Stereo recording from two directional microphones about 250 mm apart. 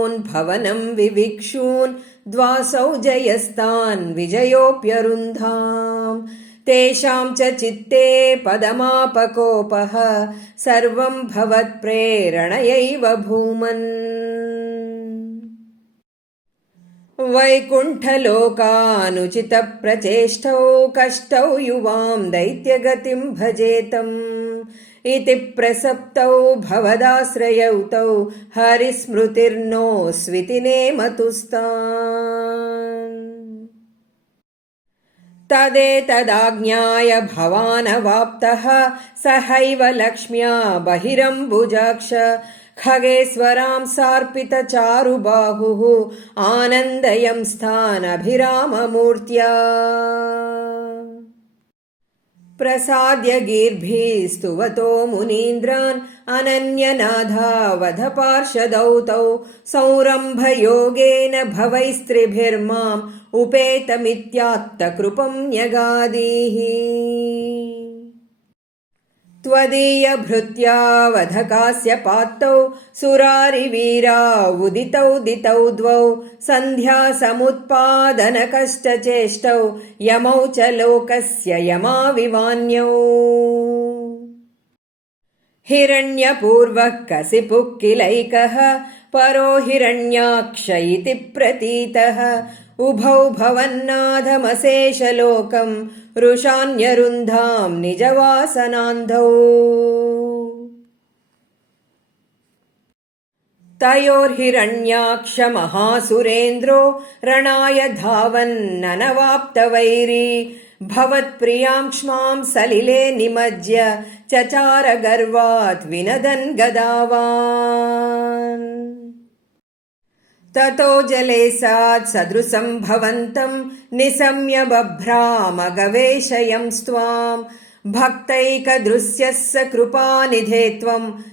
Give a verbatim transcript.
भवनं विविक्षून् द्वासौ जयस्तान् विजयोऽप्यरुन्धाम् तेषां च चित्ते पदमापकोपः सर्वं भवत्प्रेरणयैव भूमन् वैकुण्ठलोकानुचितप्रचेष्टौ कष्टौ युवां दैत्यगतिं भजेतम् इति प्रसप्तौ भवदाश्रयौ तौ हरिस्मृतिर्नोऽस्विति नेमतुस्तान् तदेतदाज्ञाय भवानवाप्तः सहैव लक्ष्म्या बहिरम्बुजाक्ष खगेश्वरां सार्पितचारुबाहुः आनन्दयंस्थानभिराममूर्त्या प्रसाद्य गीर्भिस्तुवतो मुनीन्द्रान् अनन्यनाथावधपार्षदौ तौ संरम्भयोगेन भवैस्त्रिभिर्माम् उपेतमित्यात्तकृपं न्यगादीः त्वदीयभृत्या वधकास्य पात्तौ सुरारिवीरा उदितौ दितौ द्वौ सन्ध्यासमुत्पादनकष्टचेष्टौ यमौ च लोकस्य यमाविवान्यौ हिरण्यपूर्वः कसिपुः किलैकः परो हिरण्याक्ष इति प्रतीतः उभौ भवन्नाथमशेषलोकं रुषान्यरुन्धां निजवासनान्धौ तयोर्हिरण्याक्ष महासुरेन्द्रो रणाय धावन्ननवाप्तवैरी भवत्प्रियां क्ष्मां सलिले निमज्य चचार गर्वात् विनदन् गदावान् ततो जलेसात् सदृशं भवन्तं निशम्य बभ्रामगवेशयं स्वाम् भक्तैकदृश्यः स कृपानिधे त्वं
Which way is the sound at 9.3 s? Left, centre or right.
Left.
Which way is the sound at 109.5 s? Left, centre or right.
Centre.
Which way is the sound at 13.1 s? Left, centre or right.
Left.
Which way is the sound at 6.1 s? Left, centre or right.
Centre.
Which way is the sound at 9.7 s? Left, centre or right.
Centre.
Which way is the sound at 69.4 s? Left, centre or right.
Centre.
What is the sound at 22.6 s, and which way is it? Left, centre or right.
A woman's voice, centre.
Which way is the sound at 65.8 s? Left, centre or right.
Centre.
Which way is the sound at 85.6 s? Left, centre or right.
Centre.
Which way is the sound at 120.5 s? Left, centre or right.
Centre.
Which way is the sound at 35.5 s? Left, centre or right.
Centre.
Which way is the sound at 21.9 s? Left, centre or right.
Centre.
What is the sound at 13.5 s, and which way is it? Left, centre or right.
Mantra, centre.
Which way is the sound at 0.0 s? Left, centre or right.
Centre.